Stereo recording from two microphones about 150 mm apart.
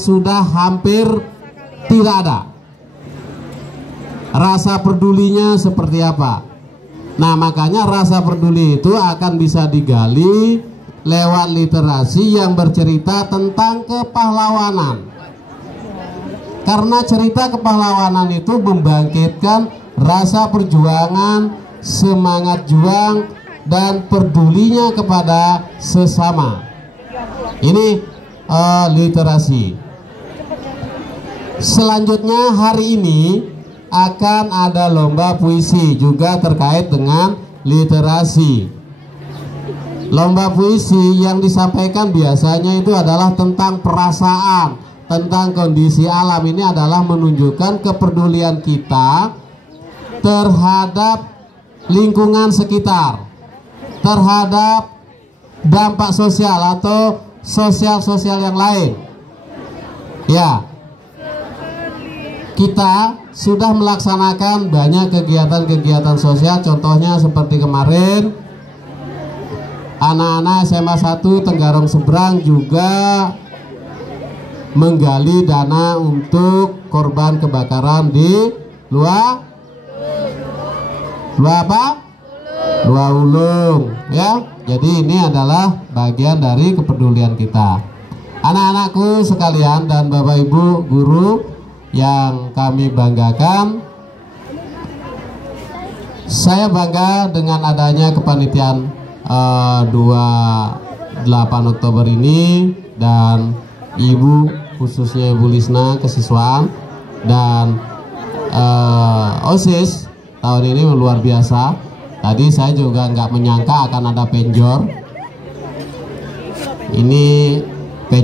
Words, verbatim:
sudah hampir tidak ada. Rasa pedulinya seperti apa? Nah, makanya rasa peduli itu akan bisa digali lewat literasi yang bercerita tentang kepahlawanan. Karena cerita kepahlawanan itu membangkitkan rasa perjuangan, semangat juang, dan pedulinya kepada sesama. Ini uh, literasi. Selanjutnya hari ini akan ada lomba puisi juga terkait dengan literasi. Lomba puisi yang disampaikan biasanya itu adalah tentang perasaan, tentang kondisi alam. Ini adalah menunjukkan kepedulian kita terhadap lingkungan sekitar, terhadap dampak sosial atau sosial-sosial yang lain. Ya, kita sudah melaksanakan banyak kegiatan-kegiatan sosial. Contohnya seperti kemarin anak-anak S M A satu Tenggarong Seberang juga menggali dana untuk korban kebakaran di Luar Luar apa? Luar Ulung, ya. Jadi ini adalah bagian dari kepedulian kita. Anak-anakku sekalian dan Bapak Ibu guru yang kami banggakan, saya bangga dengan adanya kepanitiaan uh, dua puluh delapan Oktober ini, dan Ibu, khususnya Ibu Lisna kesiswaan, dan uh, OSIS tahun ini luar biasa. Tadi saya juga nggak menyangka akan ada penjor. Ini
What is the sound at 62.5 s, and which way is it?
Speech, 25° left (ahead or behind).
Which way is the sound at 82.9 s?
20° left (ahead or behind).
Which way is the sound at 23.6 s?
25° left (ahead or behind).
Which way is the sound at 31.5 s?
25° left (ahead or behind).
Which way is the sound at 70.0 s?
25° left (ahead or behind).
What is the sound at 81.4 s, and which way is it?
A man's voice, 25° left (ahead or behind).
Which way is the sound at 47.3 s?
25° left (ahead or behind).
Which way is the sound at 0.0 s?
20° left (ahead or behind).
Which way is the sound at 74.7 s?
25° left (ahead or behind).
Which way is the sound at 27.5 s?
25° left (ahead or behind).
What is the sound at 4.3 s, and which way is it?
A man's voice, 20° left (ahead or behind).